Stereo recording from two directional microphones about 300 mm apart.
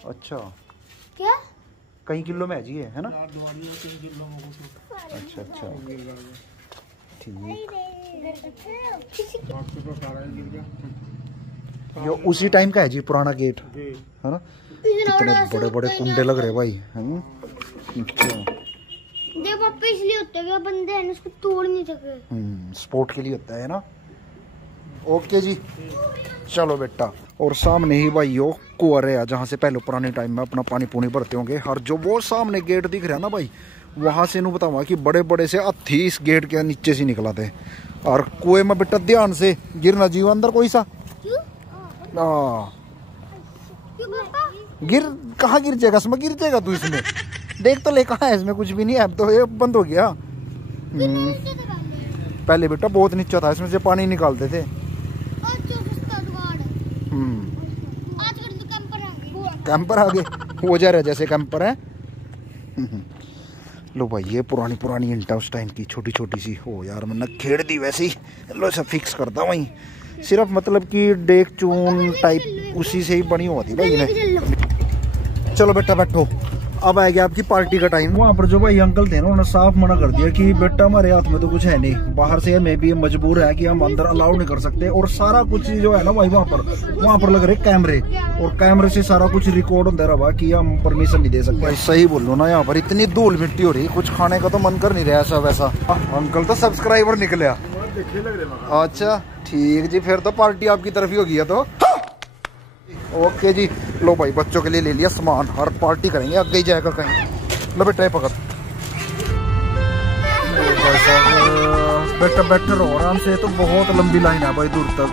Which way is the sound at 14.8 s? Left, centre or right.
Left.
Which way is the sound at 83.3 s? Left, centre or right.
Left.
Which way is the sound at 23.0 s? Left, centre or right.
Centre.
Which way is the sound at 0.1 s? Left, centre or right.
Centre.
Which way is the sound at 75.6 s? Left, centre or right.
Centre.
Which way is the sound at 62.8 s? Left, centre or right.
Centre.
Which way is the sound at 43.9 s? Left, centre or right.
Centre.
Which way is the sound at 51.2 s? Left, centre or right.
Centre.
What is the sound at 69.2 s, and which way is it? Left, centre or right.
Speech, centre.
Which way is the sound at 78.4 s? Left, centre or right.
Left.